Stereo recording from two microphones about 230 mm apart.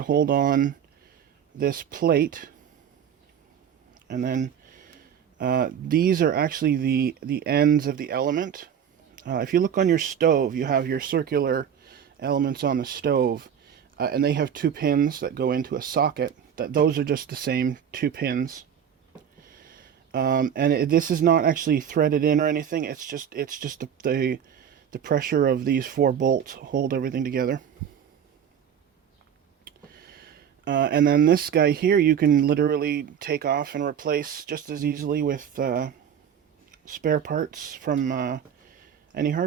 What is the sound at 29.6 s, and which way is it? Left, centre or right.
Speech, right.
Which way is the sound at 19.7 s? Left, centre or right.
Right.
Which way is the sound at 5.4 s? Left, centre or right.
Right.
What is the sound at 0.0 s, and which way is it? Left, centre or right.
Speech, right.